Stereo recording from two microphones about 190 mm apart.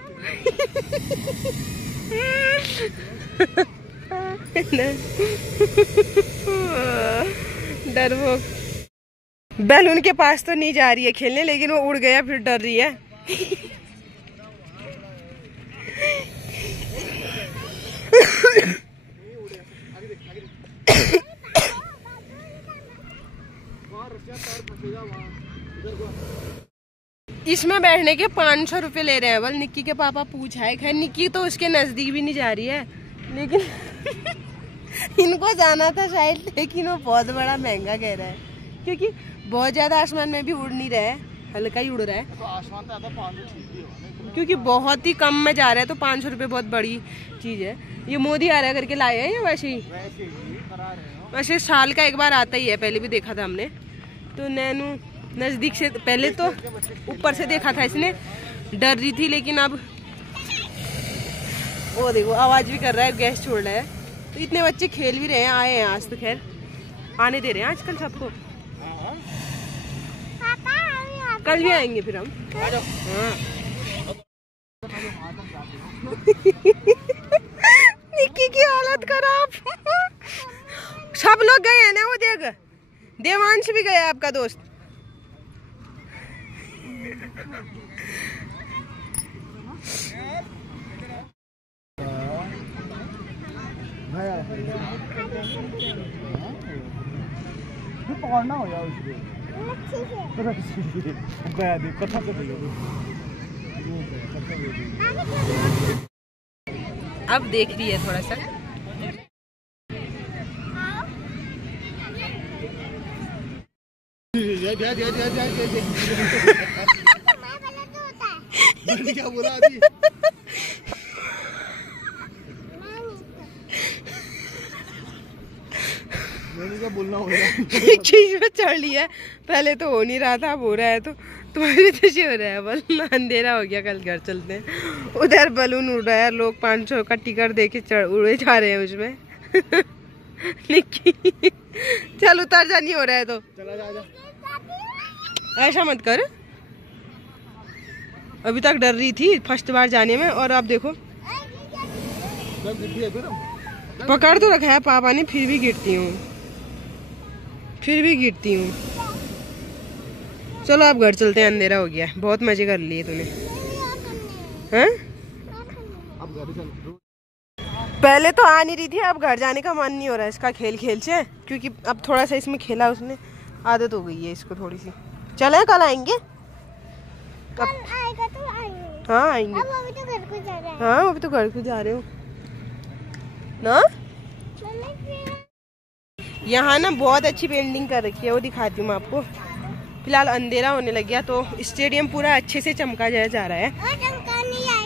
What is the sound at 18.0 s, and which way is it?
Cough, 15° right (ahead or behind).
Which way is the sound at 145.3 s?
40° right (ahead or behind).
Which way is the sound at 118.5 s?
40° right (ahead or behind).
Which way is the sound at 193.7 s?
30° right (ahead or behind).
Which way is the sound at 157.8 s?
40° right (ahead or behind).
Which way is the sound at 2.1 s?
5° right (ahead or behind).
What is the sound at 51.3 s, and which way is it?
Speech, 5° left (ahead or behind).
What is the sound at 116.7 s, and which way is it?
Honk, 25° right (ahead or behind).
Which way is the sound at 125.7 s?
30° right (ahead or behind).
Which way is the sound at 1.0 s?
45° right (ahead or behind).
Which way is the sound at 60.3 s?
35° right (ahead or behind).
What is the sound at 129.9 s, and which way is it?
Speech, 20° right (ahead or behind).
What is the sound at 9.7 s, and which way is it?
Speech, 10° right (ahead or behind).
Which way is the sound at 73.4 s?
40° right (ahead or behind).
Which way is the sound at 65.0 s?
15° left (ahead or behind).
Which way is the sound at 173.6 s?
5° left (ahead or behind).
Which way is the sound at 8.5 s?
50° right (ahead or behind).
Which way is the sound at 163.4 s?
30° right (ahead or behind).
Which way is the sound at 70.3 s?
5° right (ahead or behind).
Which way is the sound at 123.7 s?
50° right (ahead or behind).